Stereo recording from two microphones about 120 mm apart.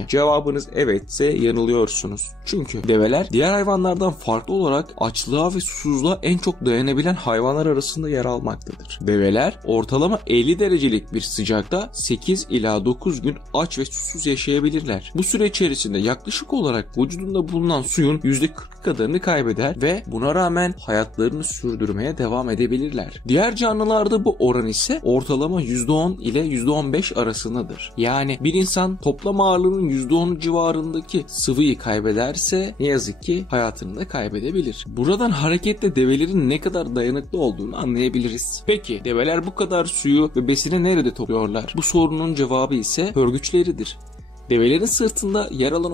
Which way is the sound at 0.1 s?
30° left (ahead or behind).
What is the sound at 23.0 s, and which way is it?
Speech, 40° left (ahead or behind).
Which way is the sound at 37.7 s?
50° left (ahead or behind).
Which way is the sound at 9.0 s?
40° left (ahead or behind).